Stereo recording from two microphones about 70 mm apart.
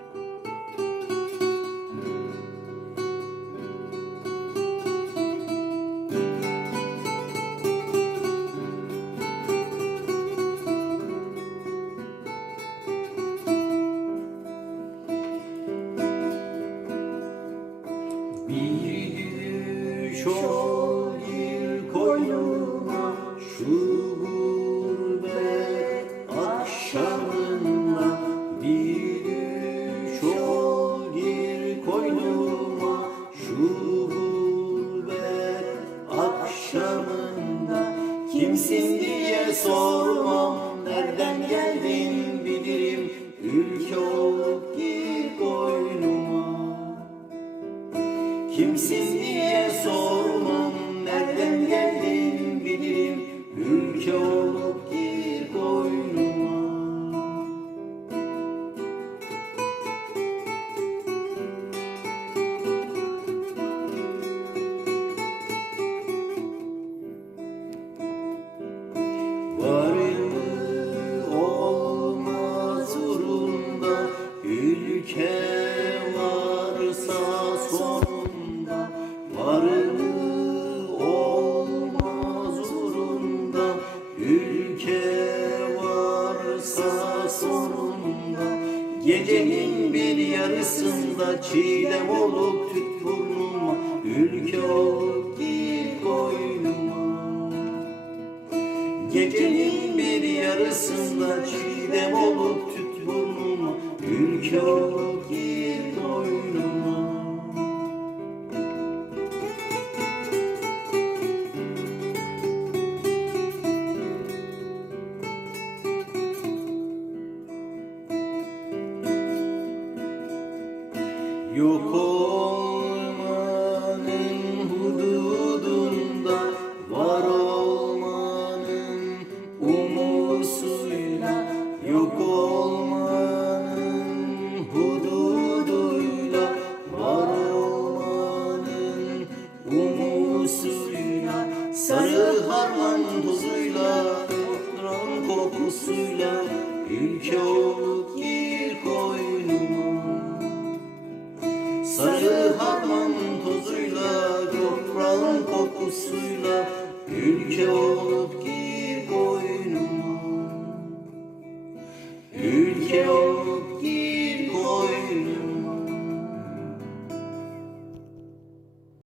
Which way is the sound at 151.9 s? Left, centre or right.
Centre.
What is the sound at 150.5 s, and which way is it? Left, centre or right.
Music, right.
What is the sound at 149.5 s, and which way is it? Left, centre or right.
Music, right.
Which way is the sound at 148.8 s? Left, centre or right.
Centre.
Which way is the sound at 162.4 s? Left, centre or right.
Centre.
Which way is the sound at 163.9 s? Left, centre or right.
Centre.